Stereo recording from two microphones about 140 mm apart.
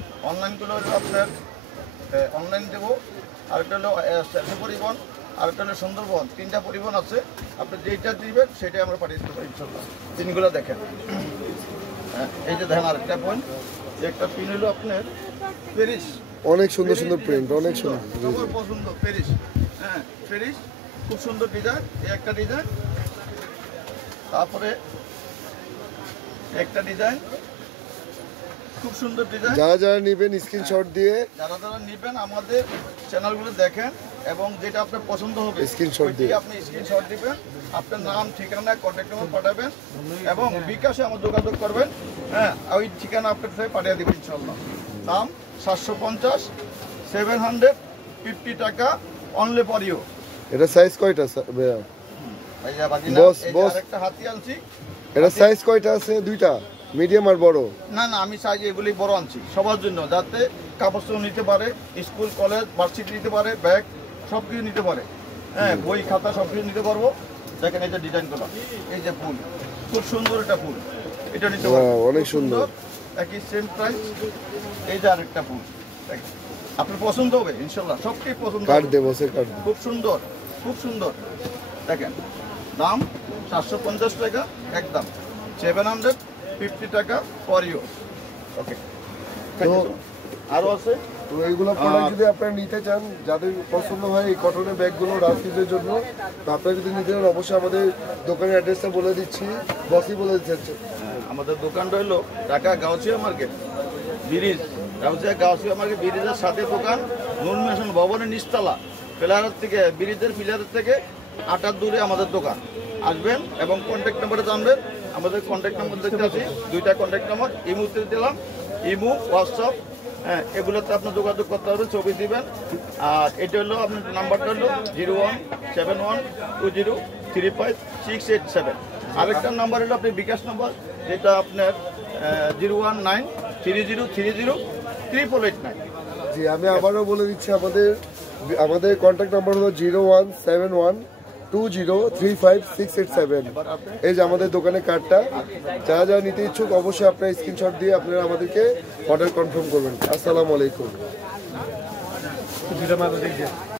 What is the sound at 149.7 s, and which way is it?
Speech, 15° left (ahead or behind).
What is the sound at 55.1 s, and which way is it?
A man's voice, centre (ahead or behind).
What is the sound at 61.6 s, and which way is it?
Speech, 10° left (ahead or behind).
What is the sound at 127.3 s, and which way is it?
A man's voice, 5° right (ahead or behind).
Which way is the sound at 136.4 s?
15° left (ahead or behind).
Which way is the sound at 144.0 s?
Centre (ahead or behind).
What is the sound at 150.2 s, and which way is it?
Speech, 5° right (ahead or behind).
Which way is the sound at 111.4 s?
5° right (ahead or behind).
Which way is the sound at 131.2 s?
10° right (ahead or behind).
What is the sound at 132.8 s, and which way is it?
Speech, 10° right (ahead or behind).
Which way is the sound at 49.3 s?
10° left (ahead or behind).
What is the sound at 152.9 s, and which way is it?
Speech, 10° left (ahead or behind).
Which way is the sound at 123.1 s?
10° right (ahead or behind).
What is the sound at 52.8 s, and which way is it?
A man's voice, centre (ahead or behind).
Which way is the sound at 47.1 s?
5° right (ahead or behind).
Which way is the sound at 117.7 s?
5° right (ahead or behind).